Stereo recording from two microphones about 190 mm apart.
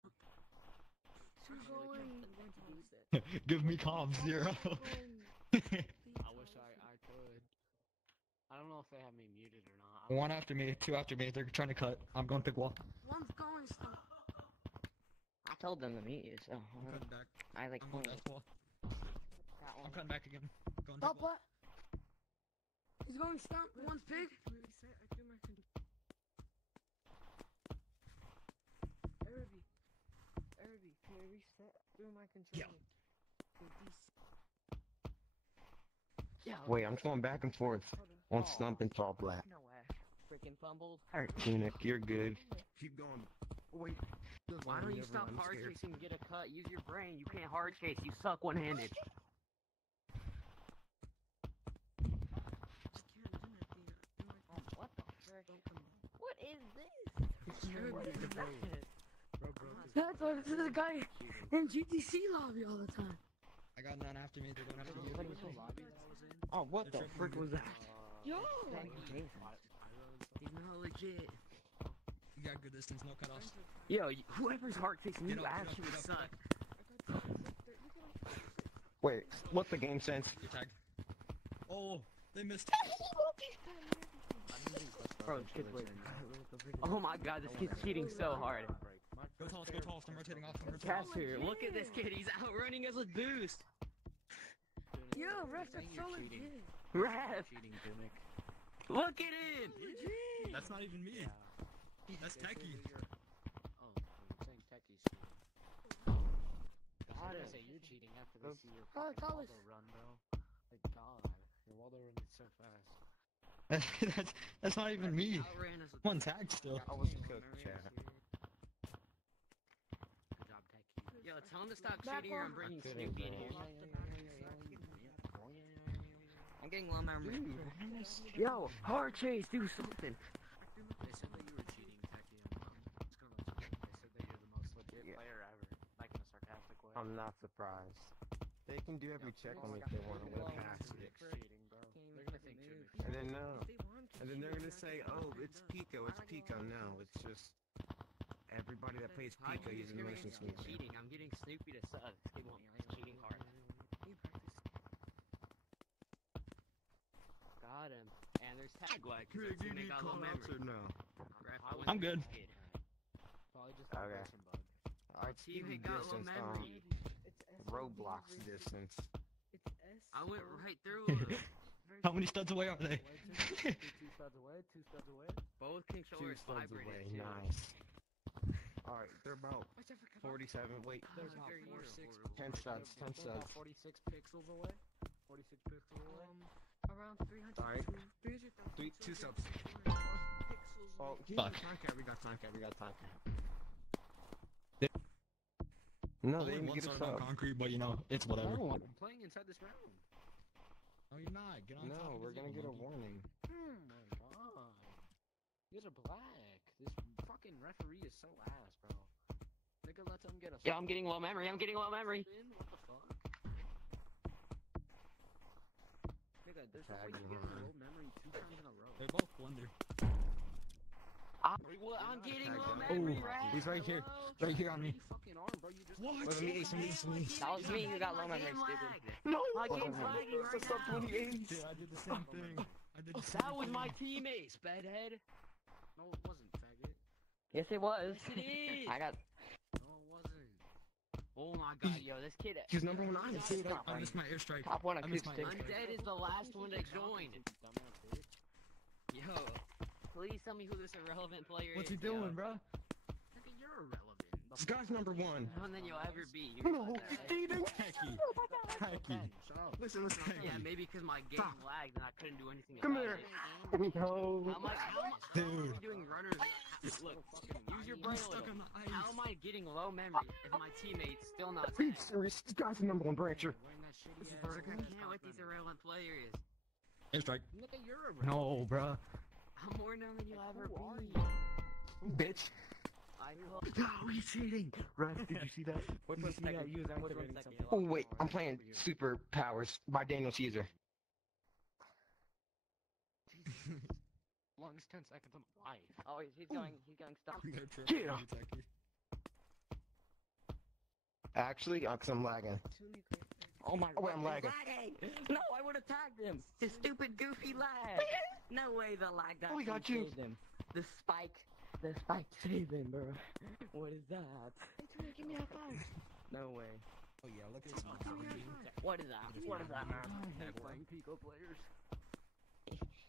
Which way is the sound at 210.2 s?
40° left (ahead or behind).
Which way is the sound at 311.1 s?
30° right (ahead or behind).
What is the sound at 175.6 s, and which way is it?
Speech, 45° left (ahead or behind).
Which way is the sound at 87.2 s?
Centre (ahead or behind).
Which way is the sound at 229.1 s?
Centre (ahead or behind).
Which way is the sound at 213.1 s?
5° right (ahead or behind).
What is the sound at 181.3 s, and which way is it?
Speech, 50° right (ahead or behind).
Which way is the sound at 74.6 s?
15° right (ahead or behind).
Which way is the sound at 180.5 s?
40° right (ahead or behind).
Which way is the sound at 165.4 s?
65° left (ahead or behind).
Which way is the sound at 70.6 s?
80° right.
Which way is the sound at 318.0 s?
75° right (ahead or behind).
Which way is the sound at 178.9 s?
55° right (ahead or behind).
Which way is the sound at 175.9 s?
60° left (ahead or behind).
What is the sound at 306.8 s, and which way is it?
Speech, 90° right.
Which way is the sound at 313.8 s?
35° right (ahead or behind).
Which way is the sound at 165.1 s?
40° left (ahead or behind).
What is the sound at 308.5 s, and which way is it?
Speech, 60° right (ahead or behind).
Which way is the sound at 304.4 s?
45° right (ahead or behind).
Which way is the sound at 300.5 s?
5° right (ahead or behind).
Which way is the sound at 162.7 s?
10° right (ahead or behind).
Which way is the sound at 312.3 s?
40° right (ahead or behind).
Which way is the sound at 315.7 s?
15° left (ahead or behind).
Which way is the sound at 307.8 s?
5° left (ahead or behind).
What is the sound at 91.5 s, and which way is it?
Speech, 45° right (ahead or behind).